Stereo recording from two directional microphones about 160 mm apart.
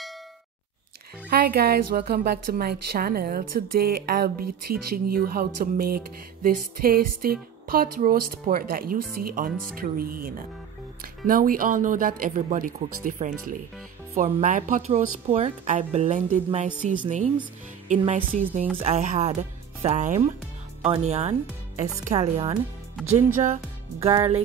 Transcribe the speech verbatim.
Hi guys, welcome back to my channel. Today I'll be teaching you how to make this tasty pot roast pork that you see on screen. Now we all know that everybody cooks differently. For my pot roast pork, I blended my seasonings. In my seasonings I had thyme, onion, escallion, ginger, garlic,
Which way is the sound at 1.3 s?
70° right (ahead or behind).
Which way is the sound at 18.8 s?
45° right (ahead or behind).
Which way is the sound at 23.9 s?
20° right (ahead or behind).